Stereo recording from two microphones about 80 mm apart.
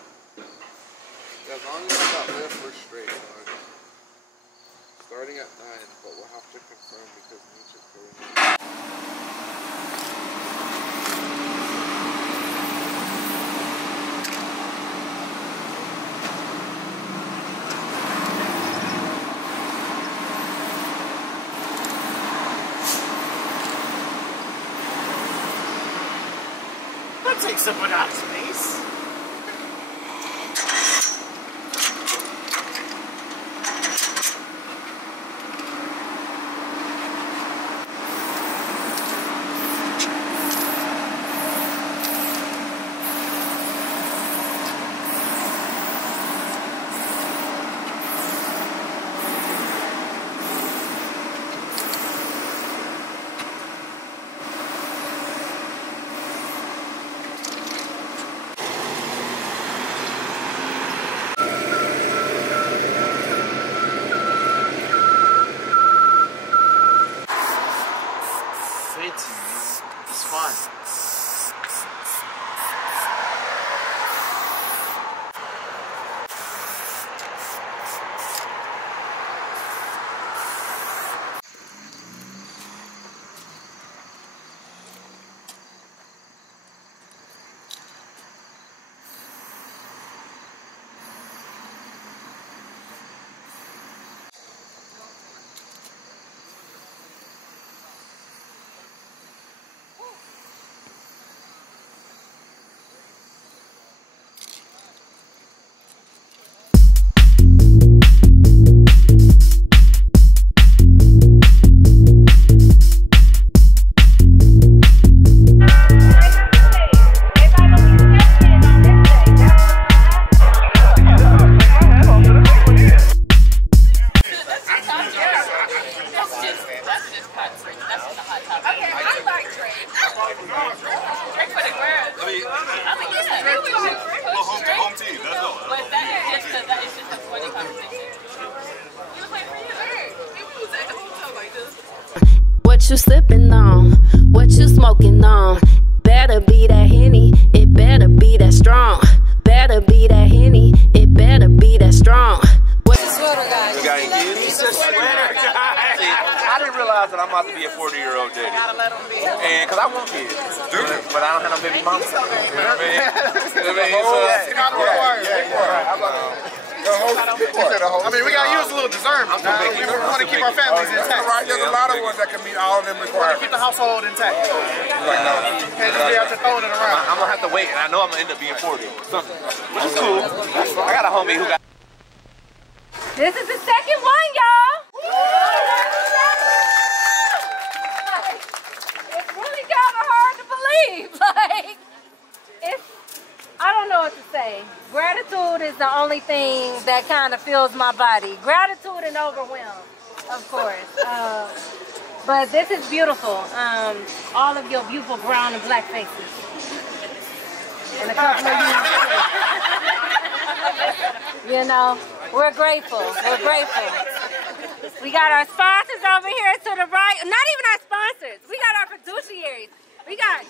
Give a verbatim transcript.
Yeah, as long as I got lift, we're straight, dog. Starting at nine, but we'll have to confirm because Nietzsche is going in. That takes up a lot of space. It's fun. What you slipping on? What you smoking on? Better be that Henny, it better be that strong. Better be that Henny, it better be that strong. What the sweater guy? The guy in He's a sweater guy. I didn't realize that I'm about to be a forty year old daddy. And because I want kids. But I don't have no baby mama. You know what I mean? You know what I mean? It's not required. Yeah, yeah, yeah. I mean, we gotta use a little discernment. Nah, we want to keep our families intact. Right, there's a lot of ones that can meet all of them requirements. Keep the household intact. Like, no, can't just be out there throwing it around. I'm gonna have to wait, and I know I'm gonna end up being forty. Something, which is cool. I got a homie who got. This is the second one, y'all. It's really kind of hard to believe. Like, it's. I don't know what to say. Gratitude is the only thing that kind of fills my body. Gratitude and overwhelm, of course. Uh, but this is beautiful. Um, all of your beautiful brown and black faces. And a couple of you. You know, we're grateful. We're grateful. We got our sponsors over here to the right. Not even our sponsors. We got our fiduciaries. We got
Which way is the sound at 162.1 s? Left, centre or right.
Left.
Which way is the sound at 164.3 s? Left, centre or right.
Left.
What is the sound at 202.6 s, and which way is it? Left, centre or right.
A woman's voice, centre.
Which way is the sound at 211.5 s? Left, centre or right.
Left.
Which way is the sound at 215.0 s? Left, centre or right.
Centre.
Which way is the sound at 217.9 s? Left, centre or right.
Centre.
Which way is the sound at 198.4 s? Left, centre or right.
Left.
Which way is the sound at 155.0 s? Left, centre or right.
Left.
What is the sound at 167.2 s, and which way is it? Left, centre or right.
Speech, left.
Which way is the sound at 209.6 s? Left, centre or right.
Centre.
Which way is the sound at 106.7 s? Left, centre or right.
Centre.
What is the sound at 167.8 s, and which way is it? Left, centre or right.
A man's voice, centre.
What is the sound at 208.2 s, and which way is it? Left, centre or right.
Speech, left.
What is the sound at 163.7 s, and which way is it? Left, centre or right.
A man's voice, centre.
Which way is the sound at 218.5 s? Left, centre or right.
Left.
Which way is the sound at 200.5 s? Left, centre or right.
Left.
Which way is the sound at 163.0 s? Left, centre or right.
Left.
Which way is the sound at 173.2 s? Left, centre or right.
Left.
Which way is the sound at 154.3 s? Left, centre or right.
Left.